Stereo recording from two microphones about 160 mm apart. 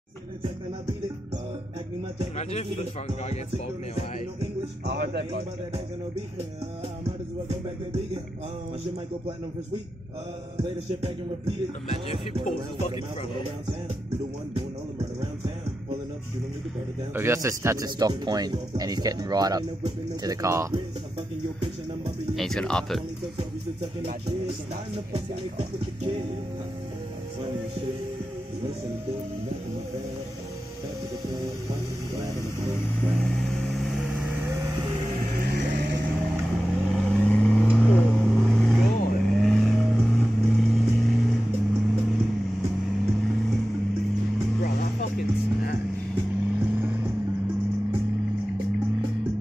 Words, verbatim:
Imagine if the front guy gets bogged now, eh? I hope they both get Imagine if he pulls his fucking front off. Look, that's a, that's a stock point, and he's getting right up to the car. And he's going to up it. Bro, that fucking snatch.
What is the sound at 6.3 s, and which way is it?
Music, 40° right (ahead or behind).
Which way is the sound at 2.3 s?
45° left (ahead or behind).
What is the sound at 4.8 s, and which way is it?
Speech, 90° right.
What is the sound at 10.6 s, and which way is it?
Music, 35° right (ahead or behind).